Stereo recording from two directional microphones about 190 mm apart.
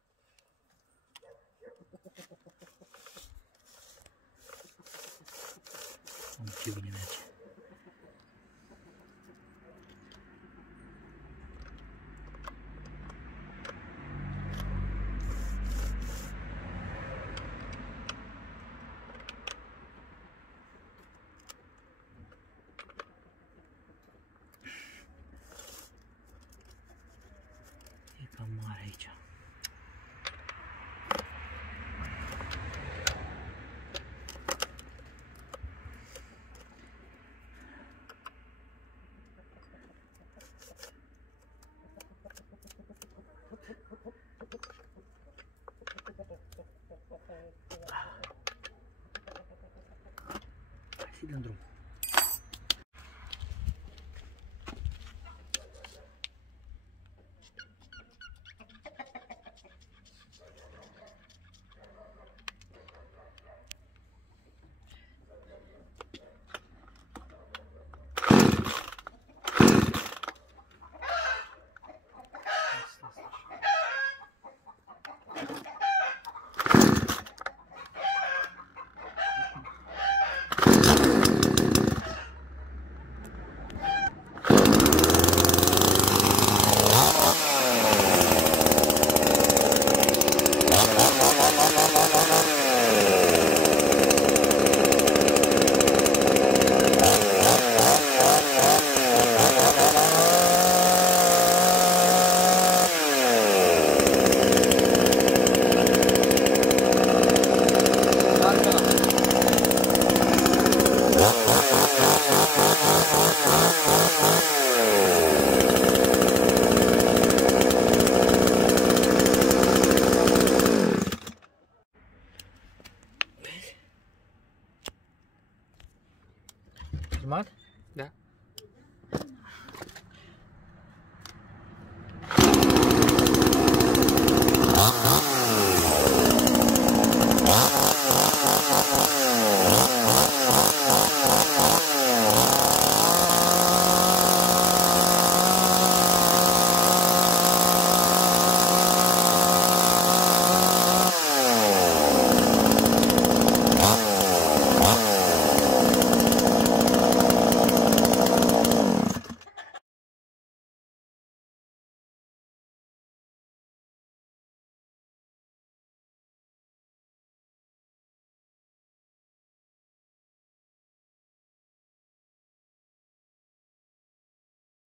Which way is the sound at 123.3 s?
40° right (ahead or behind).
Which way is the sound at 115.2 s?
10° right (ahead or behind).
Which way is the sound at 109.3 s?
5° right (ahead or behind).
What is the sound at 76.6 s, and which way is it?
Chainsaw, 10° right (ahead or behind).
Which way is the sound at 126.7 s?
70° left (ahead or behind).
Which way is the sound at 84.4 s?
5° right (ahead or behind).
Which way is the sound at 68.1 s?
5° right (ahead or behind).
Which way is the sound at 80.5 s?
10° right (ahead or behind).